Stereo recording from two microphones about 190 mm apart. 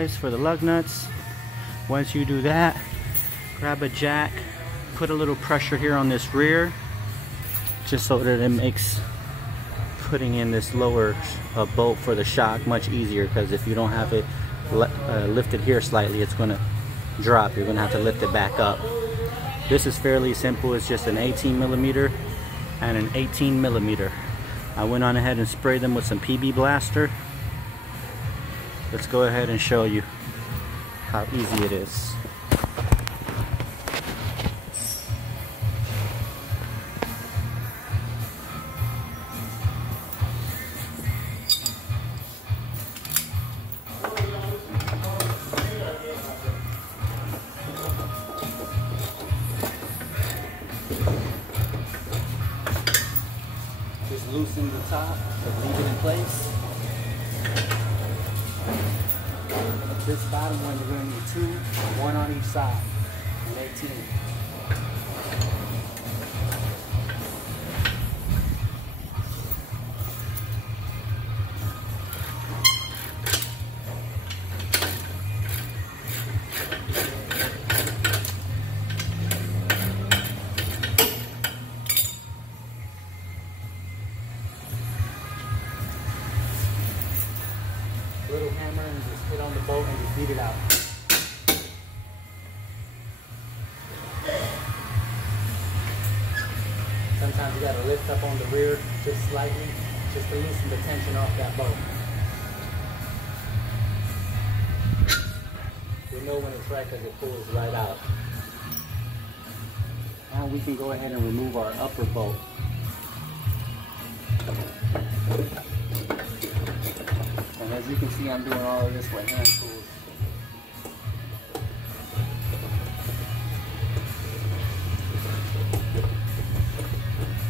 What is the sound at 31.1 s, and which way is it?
Speech, 15° right (ahead or behind).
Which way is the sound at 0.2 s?
5° right (ahead or behind).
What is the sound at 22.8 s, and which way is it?
Speech, 5° right (ahead or behind).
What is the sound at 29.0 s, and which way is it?
Speech, 15° right (ahead or behind).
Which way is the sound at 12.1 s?
15° right (ahead or behind).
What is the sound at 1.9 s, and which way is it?
Speech, 5° right (ahead or behind).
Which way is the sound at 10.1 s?
20° right (ahead or behind).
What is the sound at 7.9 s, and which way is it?
Speech, 20° right (ahead or behind).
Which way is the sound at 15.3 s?
15° right (ahead or behind).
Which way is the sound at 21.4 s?
15° right (ahead or behind).